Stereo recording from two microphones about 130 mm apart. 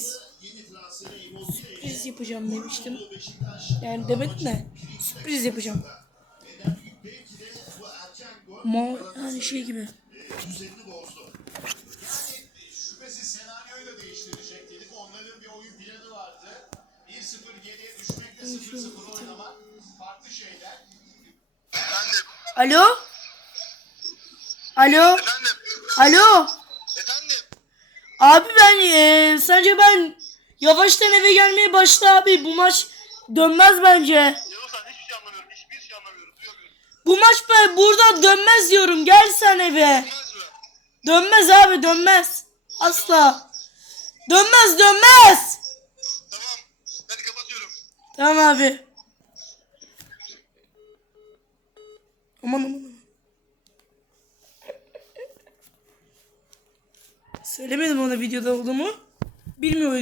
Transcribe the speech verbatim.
Sürpriz yapacağım demiştim. Yani demek ne? Sürpriz yapacağım. Ma hani şey gibi. Şüphesiz senaryoyu da değiştirecek dedik. Onların bir oyun planı vardı. bir sıfır geriye düşmekle sıfır sıfır oynamak farklı şeyler. Efendim. Alo? Alo? Efendim. Alo? Efendim. Abi ben ee, sence ben yavaştan eve gelmeye başla abi. Bu maç dönmez bence. Yok sen hiçbir şey anlamıyorum. Hiçbir şey anlamıyorum. Duyamıyorum. Bu maç ben burada dönmez diyorum. Gel sen eve. Dönmez mi? Dönmez abi dönmez. Asla. Dönmez dönmez. Tamam. Hadi kapatıyorum. Tamam abi. Aman aman. Söylemedim ona videoda olduğumu. Bilmiyor.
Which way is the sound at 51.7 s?
40° left (ahead or behind).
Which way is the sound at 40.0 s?
55° left (ahead or behind).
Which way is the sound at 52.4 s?
30° left (ahead or behind).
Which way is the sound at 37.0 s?
50° left (ahead or behind).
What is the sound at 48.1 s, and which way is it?
A woman's voice, 40° left (ahead or behind).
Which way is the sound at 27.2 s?
65° left (ahead or behind).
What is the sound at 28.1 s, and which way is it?
Speech, 30° left (ahead or behind).